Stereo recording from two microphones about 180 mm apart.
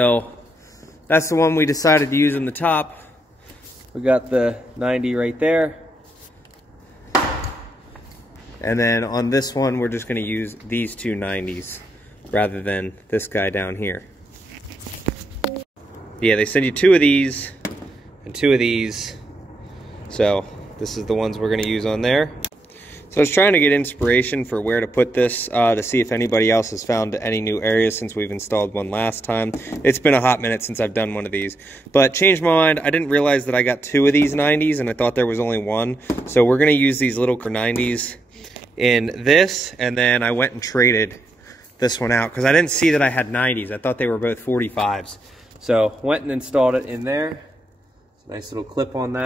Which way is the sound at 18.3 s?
5° right (ahead or behind).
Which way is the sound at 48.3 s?
20° right (ahead or behind).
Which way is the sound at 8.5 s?
15° left (ahead or behind).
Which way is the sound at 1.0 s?
15° left (ahead or behind).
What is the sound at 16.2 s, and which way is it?
Speech, 5° left (ahead or behind).